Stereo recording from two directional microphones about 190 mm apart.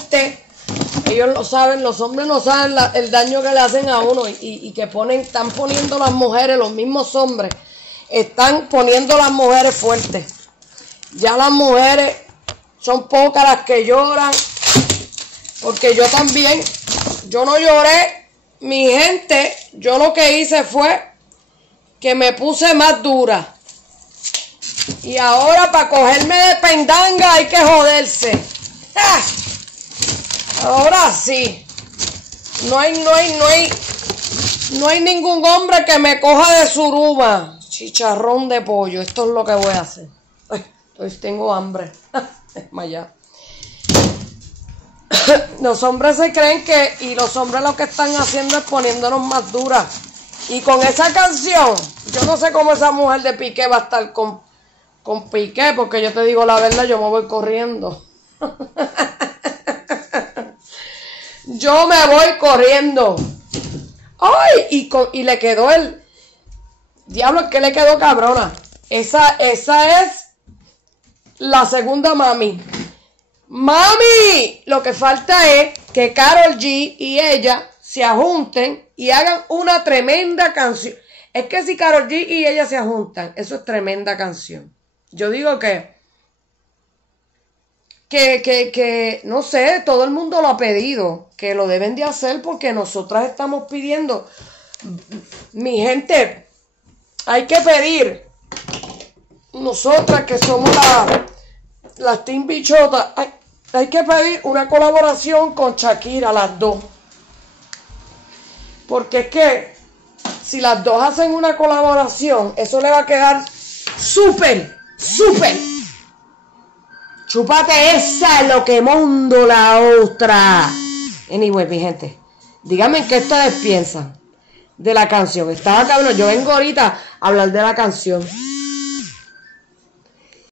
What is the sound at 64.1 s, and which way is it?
Speech, 5° right (ahead or behind).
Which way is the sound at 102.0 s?
5° right (ahead or behind).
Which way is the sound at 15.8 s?
20° right (ahead or behind).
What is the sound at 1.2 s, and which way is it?
A woman's voice, 5° right (ahead or behind).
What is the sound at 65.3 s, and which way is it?
A woman's voice, 5° right (ahead or behind).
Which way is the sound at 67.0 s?
5° right (ahead or behind).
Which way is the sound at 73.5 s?
5° right (ahead or behind).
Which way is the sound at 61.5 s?
5° right (ahead or behind).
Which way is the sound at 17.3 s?
5° right (ahead or behind).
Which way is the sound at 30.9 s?
10° right (ahead or behind).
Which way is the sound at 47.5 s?
10° right (ahead or behind).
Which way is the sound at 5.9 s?
10° right (ahead or behind).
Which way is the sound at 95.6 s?
5° right (ahead or behind).